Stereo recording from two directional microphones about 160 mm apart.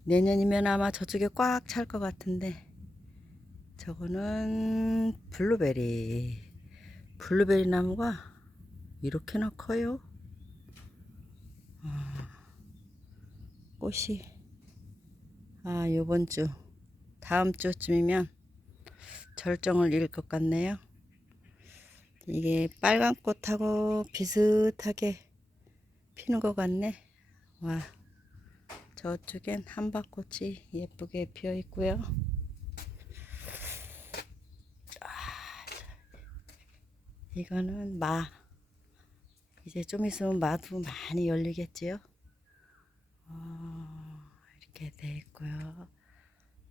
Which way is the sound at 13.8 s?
20° right (ahead or behind).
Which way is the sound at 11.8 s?
5° right (ahead or behind).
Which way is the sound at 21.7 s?
15° right (ahead or behind).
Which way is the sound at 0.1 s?
5° left (ahead or behind).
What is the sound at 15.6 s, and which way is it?
Speech, 20° right (ahead or behind).